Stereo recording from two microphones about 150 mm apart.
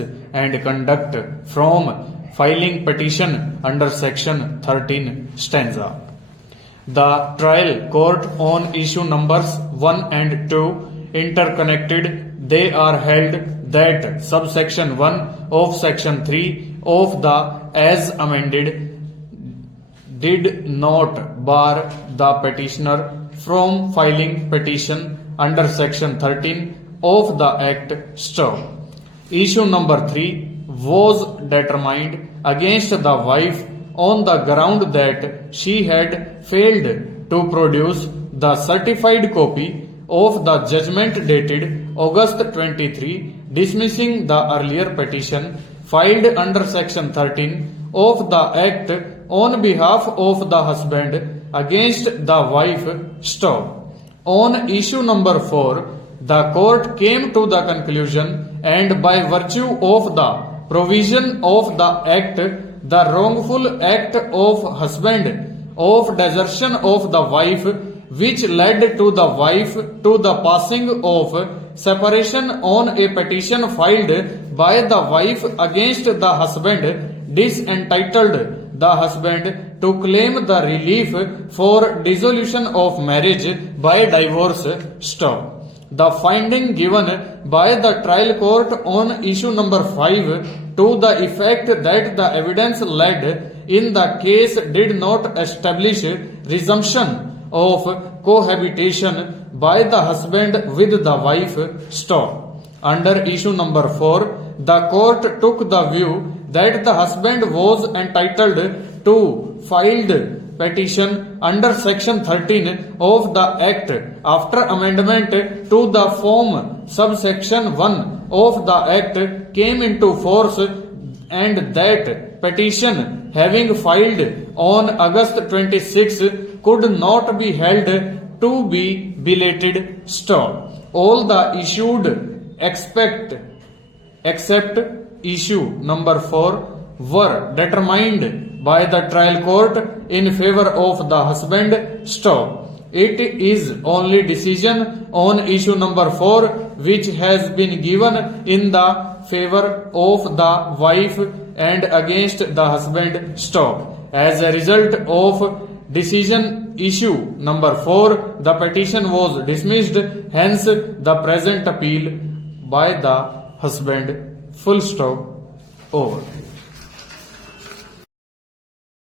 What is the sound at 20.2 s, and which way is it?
A man's voice, 40° left (ahead or behind).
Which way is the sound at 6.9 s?
40° left (ahead or behind).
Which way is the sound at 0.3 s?
40° left (ahead or behind).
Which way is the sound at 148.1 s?
40° left (ahead or behind).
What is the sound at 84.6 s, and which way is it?
A man's voice, 40° left (ahead or behind).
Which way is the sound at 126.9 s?
40° left (ahead or behind).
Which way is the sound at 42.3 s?
40° left (ahead or behind).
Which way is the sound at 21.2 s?
40° left (ahead or behind).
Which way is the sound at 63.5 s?
40° left (ahead or behind).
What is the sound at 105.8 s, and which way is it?
Speech, 40° left (ahead or behind).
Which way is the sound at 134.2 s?
40° left (ahead or behind).